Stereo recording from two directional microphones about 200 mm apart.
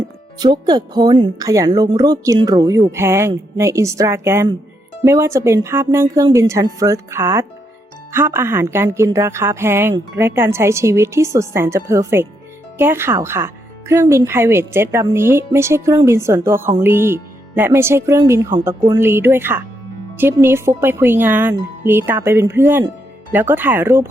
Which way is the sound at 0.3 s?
20° right (ahead or behind).